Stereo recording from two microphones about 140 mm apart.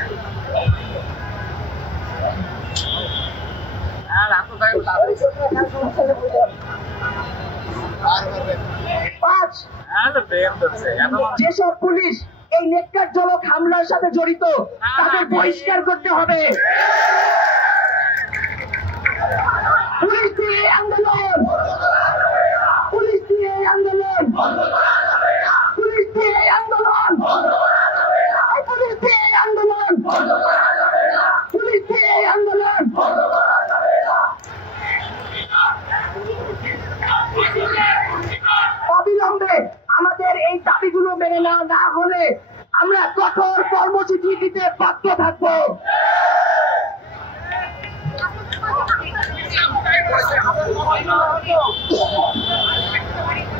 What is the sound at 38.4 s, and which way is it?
Speech, 30° left (ahead or behind).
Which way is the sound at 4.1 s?
25° left (ahead or behind).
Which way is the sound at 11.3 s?
35° left (ahead or behind).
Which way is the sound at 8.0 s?
10° left (ahead or behind).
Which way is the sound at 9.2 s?
35° left (ahead or behind).